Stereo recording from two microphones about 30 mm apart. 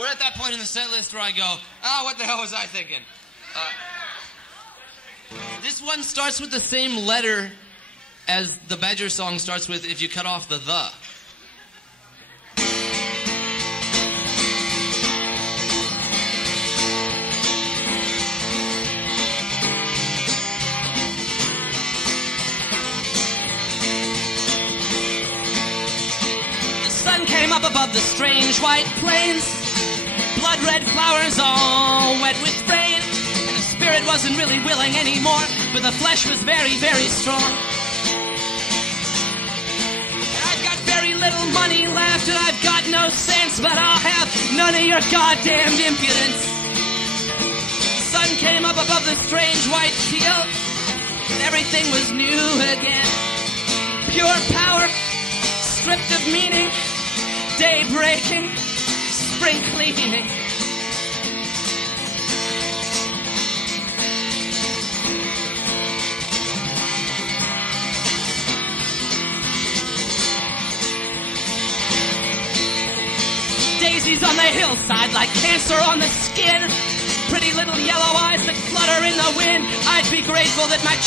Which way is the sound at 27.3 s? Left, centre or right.
Left.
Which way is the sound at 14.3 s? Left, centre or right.
Left.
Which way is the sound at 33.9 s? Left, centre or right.
Left.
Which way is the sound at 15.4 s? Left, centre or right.
Left.